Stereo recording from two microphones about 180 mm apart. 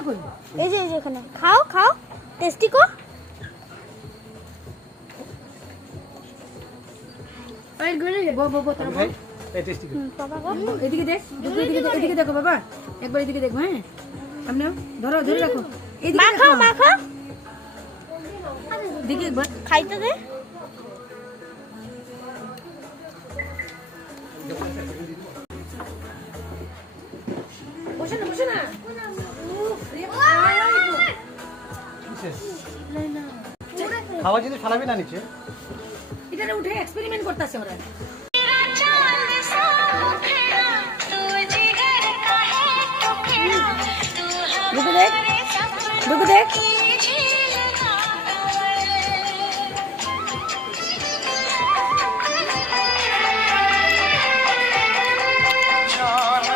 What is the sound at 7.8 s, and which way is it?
Speech, centre (ahead or behind).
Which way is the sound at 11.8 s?
20° left (ahead or behind).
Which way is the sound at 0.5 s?
15° right (ahead or behind).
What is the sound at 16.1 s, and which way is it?
Speech, 10° right (ahead or behind).